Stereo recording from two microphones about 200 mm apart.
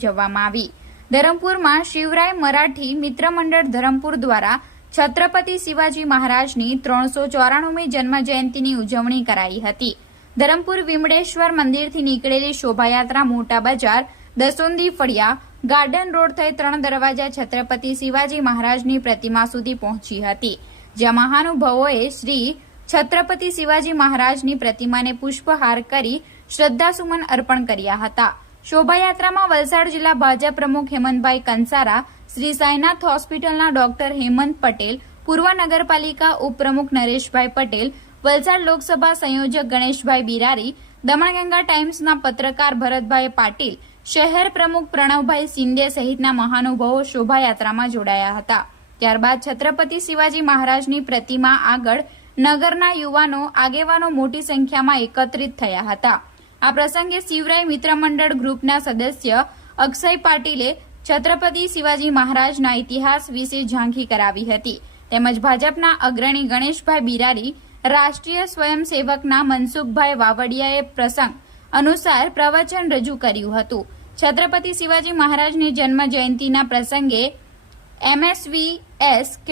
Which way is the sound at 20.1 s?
20° right (ahead or behind).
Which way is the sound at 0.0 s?
15° right (ahead or behind).